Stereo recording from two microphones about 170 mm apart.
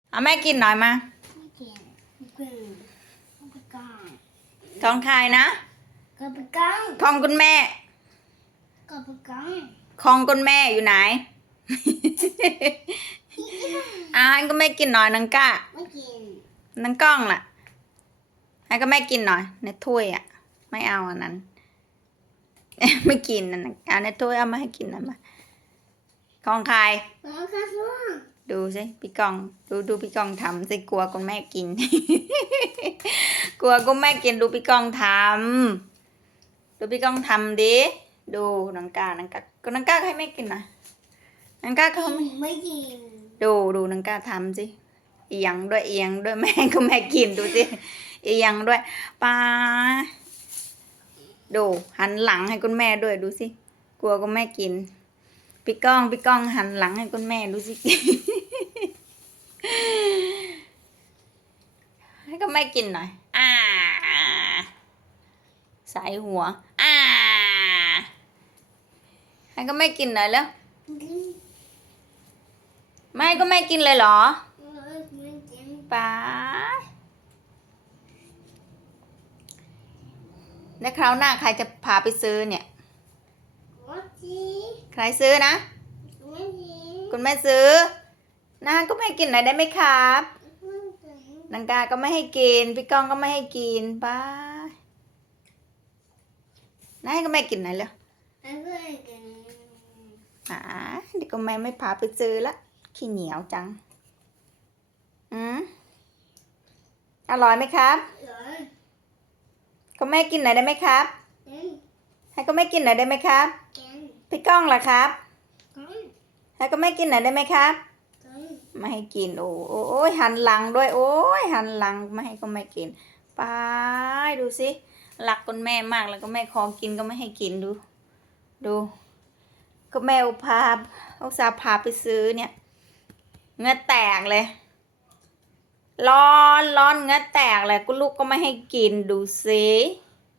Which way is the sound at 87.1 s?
5° right (ahead or behind).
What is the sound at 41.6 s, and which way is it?
Speech, centre (ahead or behind).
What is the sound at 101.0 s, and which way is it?
Speech, 15° right (ahead or behind).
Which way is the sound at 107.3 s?
10° right (ahead or behind).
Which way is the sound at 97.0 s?
5° right (ahead or behind).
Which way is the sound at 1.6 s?
15° left (ahead or behind).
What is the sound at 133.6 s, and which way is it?
A woman's voice, 10° right (ahead or behind).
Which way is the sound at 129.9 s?
15° right (ahead or behind).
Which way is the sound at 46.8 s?
5° right (ahead or behind).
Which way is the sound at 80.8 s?
10° right (ahead or behind).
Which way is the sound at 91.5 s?
10° right (ahead or behind).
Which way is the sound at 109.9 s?
10° right (ahead or behind).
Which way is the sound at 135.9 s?
10° right (ahead or behind).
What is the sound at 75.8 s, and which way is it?
Babbling, 10° right (ahead or behind).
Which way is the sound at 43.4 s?
Centre (ahead or behind).